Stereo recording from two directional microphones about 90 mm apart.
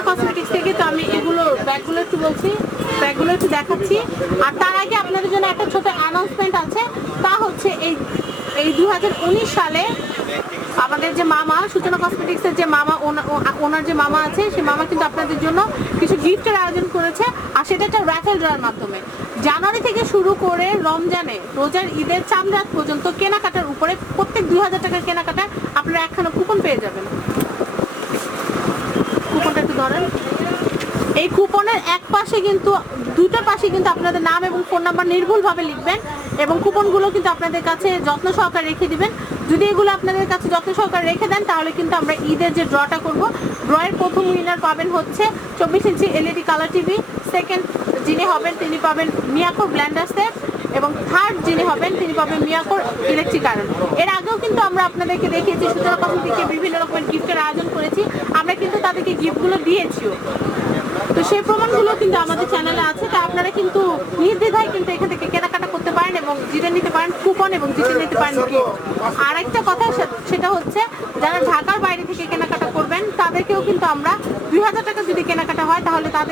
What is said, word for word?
Cosmetics থেকে। তো আমি এগুলো ব্যাগগুলো একটু বলছি, ব্যাগগুলো একটু দেখাচ্ছি। আর তার আগে আপনাদের জন্য একটা ছোট অ্যানাউন্সমেন্ট আছে, তা হচ্ছে এই এই দু হাজার উনিশ সালে আমাদের যে মামা সূচনা কসমেটিক্সের যে মামা ওনার যে মামা আছে, সেই মামা কিন্তু আপনাদের জন্য কিছু গিফটের আয়োজন করেছে। আর সেটা একটা র্যাফেল ড্রয়ের মাধ্যমে জানুয়ারি থেকে শুরু করে রমজানে রোজার ঈদের চাঁদ রাত পর্যন্ত কেনাকাটার উপরে প্রত্যেক দুই হাজার টাকার কেনাকাটা আপনারা একখানা কুপন পেয়ে যাবেন। কুপনটা একটু ধরেন। এই কুপনের এক পাশে কিন্তু দুটো পাশে কিন্তু আপনাদের নাম এবং ফোন নাম্বার নির্ভুলভাবে লিখবেন এবং কুপনগুলো কিন্তু আপনাদের কাছে যত্ন সহকারে রেখে দিবেন। যদি এগুলো আপনাদের কাছে যত্ন সহকারে রেখে দেন তাহলে কিন্তু আমরা ঈদের যে ড্রটা করব, ড্রয়ের প্রথম উইনার পাবেন হচ্ছে চব্বিশ inch LED colour TV, second যিনি হবেন তিনি পাবেন মিয়াকোর ব্লেন্ডার সেট এবং থার্ড যিনি হবেন তিনি পাবেন মিয়াকোর ইলেকট্রিক আয়রন। এর আগেও কিন্তু আমরা আপনাদেরকে দেখিয়েছি সূচনা কসমেটিক্সে বিভিন্ন রকমের গিফটের আয়োজন করেছি, আমরা কিন্তু তাদেরকে গিফটগুলো দিয়েছিও। তো সেই প্রমাণগুলো কিন্তু আমাদের চ্যানেলে আছে। তা আপনারা কিন্তু নির্দ্বিধায় কিন্তু এখান থেকে কেনাকাটা করতে পারেন এবং জিতে নিতে পারেন কুপন এবং জিতে নিতে পারেন গিফট। আর একটা কথা সেটা হচ্ছে যারা ঢাকার বাইরে থেকে কেনাকাটা করবেন তাদেরকেও কিন্তু আমরা দুই হাজার টাকা যদি কেনাকাটা হয় তাহলে তাদের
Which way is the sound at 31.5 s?
Centre (ahead or behind).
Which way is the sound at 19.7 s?
25° right (ahead or behind).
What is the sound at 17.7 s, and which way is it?
A woman's voice, 30° right (ahead or behind).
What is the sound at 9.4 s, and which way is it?
Speech, centre (ahead or behind).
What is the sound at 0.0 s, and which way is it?
Chatter, 5° right (ahead or behind).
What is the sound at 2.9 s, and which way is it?
Speech, 10° left (ahead or behind).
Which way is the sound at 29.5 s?
15° right (ahead or behind).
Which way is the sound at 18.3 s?
45° right (ahead or behind).